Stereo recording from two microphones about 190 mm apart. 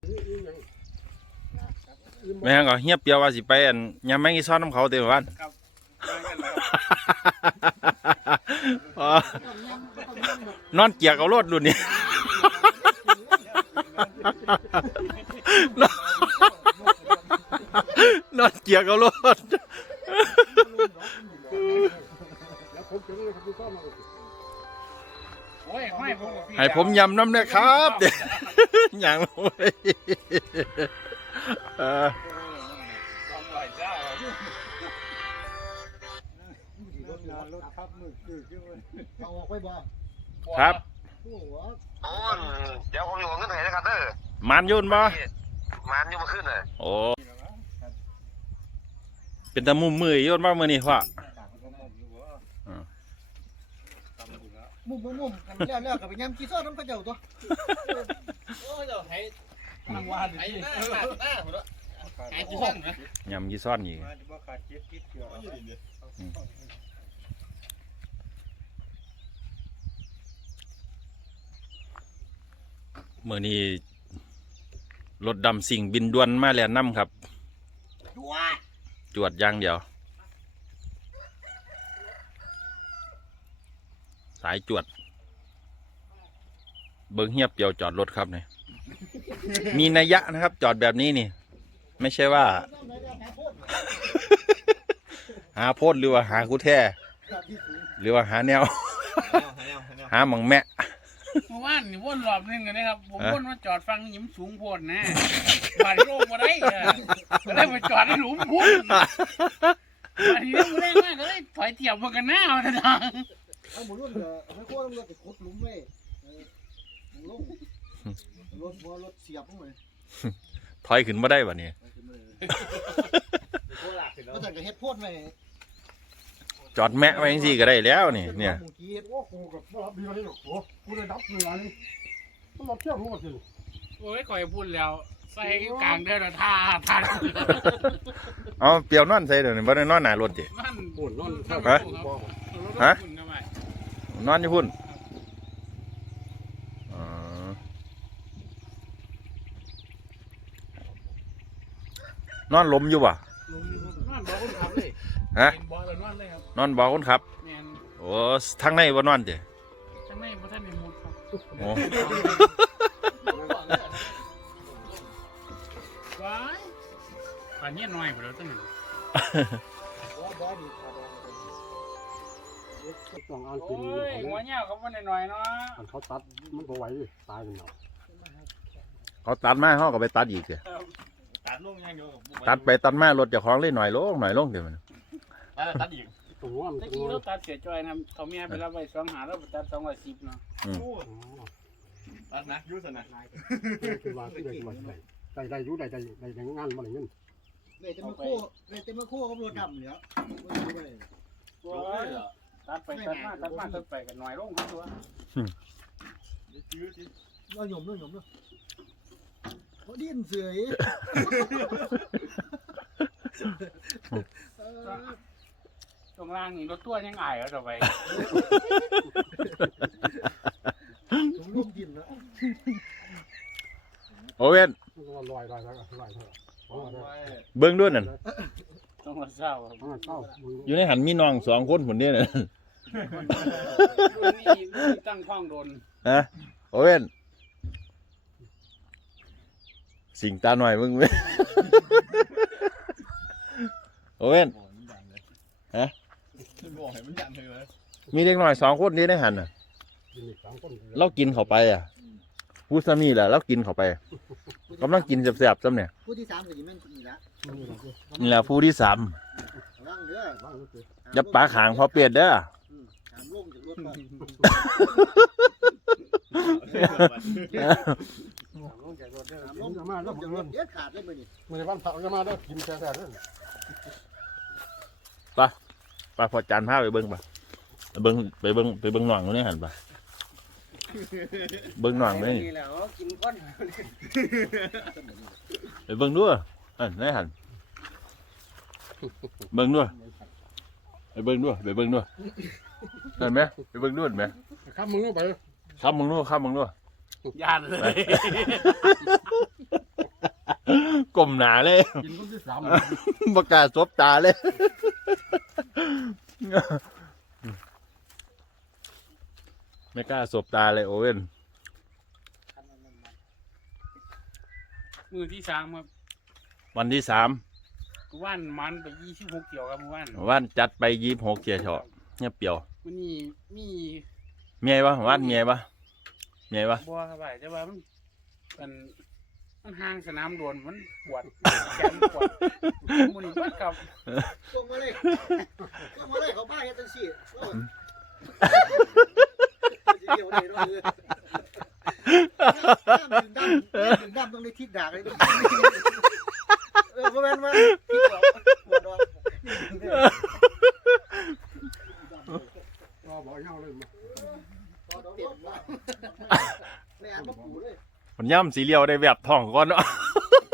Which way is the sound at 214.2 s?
55° left (ahead or behind).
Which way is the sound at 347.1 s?
5° left (ahead or behind).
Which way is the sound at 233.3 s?
25° left (ahead or behind).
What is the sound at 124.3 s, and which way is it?
Speech, 40° right (ahead or behind).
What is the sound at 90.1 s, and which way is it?
Speech, 5° right (ahead or behind).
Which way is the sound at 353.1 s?
50° right (ahead or behind).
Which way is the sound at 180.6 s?
5° right (ahead or behind).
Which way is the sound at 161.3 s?
20° left (ahead or behind).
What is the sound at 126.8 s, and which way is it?
Speech, 15° right (ahead or behind).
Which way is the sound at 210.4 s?
35° left (ahead or behind).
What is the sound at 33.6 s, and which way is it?
Music, 5° right (ahead or behind).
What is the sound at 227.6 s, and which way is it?
Speech, 10° left (ahead or behind).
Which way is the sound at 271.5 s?
20° right (ahead or behind).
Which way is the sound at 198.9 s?
40° left (ahead or behind).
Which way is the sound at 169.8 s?
10° left (ahead or behind).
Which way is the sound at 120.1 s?
10° left (ahead or behind).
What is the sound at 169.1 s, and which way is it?
Speech, 10° right (ahead or behind).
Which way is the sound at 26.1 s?
15° left (ahead or behind).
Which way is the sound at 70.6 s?
10° right (ahead or behind).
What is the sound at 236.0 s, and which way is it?
Speech, 20° left (ahead or behind).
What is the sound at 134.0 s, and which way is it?
Speech, 40° right (ahead or behind).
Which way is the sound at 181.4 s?
45° right (ahead or behind).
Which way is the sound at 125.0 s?
20° right (ahead or behind).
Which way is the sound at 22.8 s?
15° left (ahead or behind).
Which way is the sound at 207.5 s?
35° left (ahead or behind).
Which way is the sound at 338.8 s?
15° left (ahead or behind).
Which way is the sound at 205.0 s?
25° left (ahead or behind).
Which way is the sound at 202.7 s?
20° right (ahead or behind).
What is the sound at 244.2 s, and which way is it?
Speech, 30° left (ahead or behind).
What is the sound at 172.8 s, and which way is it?
A man's voice, 20° left (ahead or behind).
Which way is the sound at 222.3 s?
65° left (ahead or behind).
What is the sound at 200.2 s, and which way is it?
Speech, 50° right (ahead or behind).